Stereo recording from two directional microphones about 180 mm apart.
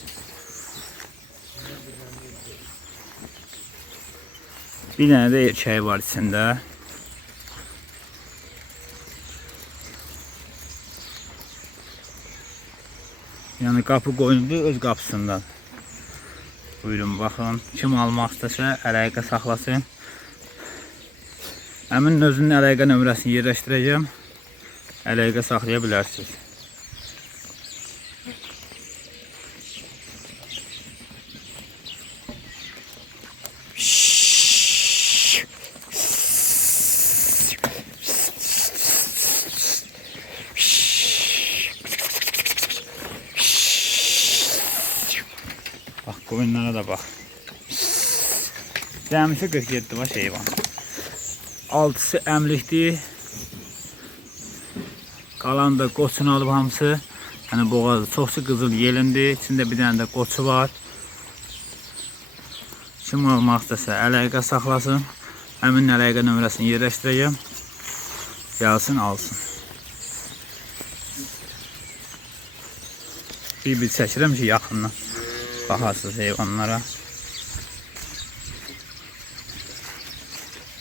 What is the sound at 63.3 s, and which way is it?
Speech, 5° right (ahead or behind).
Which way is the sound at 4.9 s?
10° right (ahead or behind).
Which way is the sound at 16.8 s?
10° right (ahead or behind).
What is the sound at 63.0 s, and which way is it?
Speech, 15° right (ahead or behind).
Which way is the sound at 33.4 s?
Centre (ahead or behind).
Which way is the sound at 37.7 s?
5° right (ahead or behind).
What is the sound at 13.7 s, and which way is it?
Speech, 10° right (ahead or behind).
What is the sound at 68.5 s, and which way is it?
Speech, 15° right (ahead or behind).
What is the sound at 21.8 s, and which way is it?
Speech, 5° right (ahead or behind).